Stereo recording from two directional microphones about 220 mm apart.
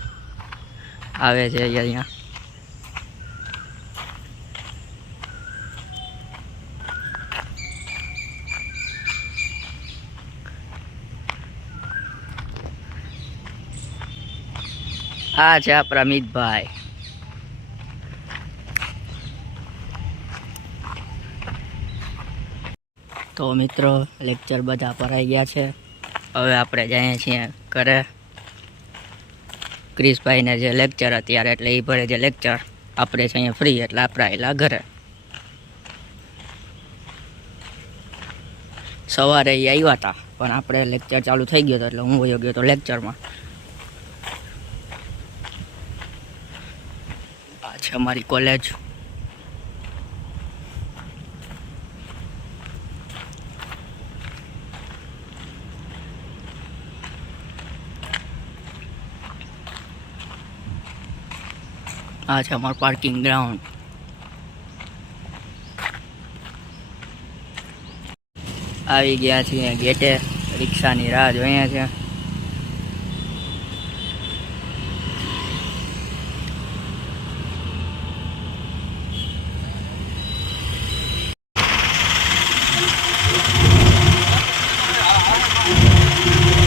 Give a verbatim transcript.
આવે છે અહીંયા આ છે આપણા મિતભાઈ. તો મિત્રો લેક્ચર બધા ભરાઈ ગયા છે. હવે આપણે જઈએ છીએ ઘરે. ક્રિશભાઈને જે લેક્ચર અત્યારે એટલે એ ભરે જે લેક્ચર, આપણે છે અહીંયા ફ્રી એટલે આપણે આવેલા ઘરે. સવારે એ આવ્યા હતા પણ આપણે લેક્ચર ચાલુ થઈ ગયો હતો એટલે હું વયો ગયો હતો લેક્ચરમાં. આ છે અમારી કોલેજ. આ છે અમારું પાર્કિંગ ગ્રાઉન્ડ. આવી ગયા છીએ ગેટે. રિક્ષાની રાહ જોઈએ છે.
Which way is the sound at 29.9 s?
20° right (ahead or behind).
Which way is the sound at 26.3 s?
10° right (ahead or behind).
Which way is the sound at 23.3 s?
30° right (ahead or behind).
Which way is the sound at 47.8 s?
5° right (ahead or behind).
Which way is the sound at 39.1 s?
5° right (ahead or behind).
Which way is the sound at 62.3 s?
15° right (ahead or behind).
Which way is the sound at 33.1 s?
25° right (ahead or behind).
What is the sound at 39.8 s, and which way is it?
Speech, 30° right (ahead or behind).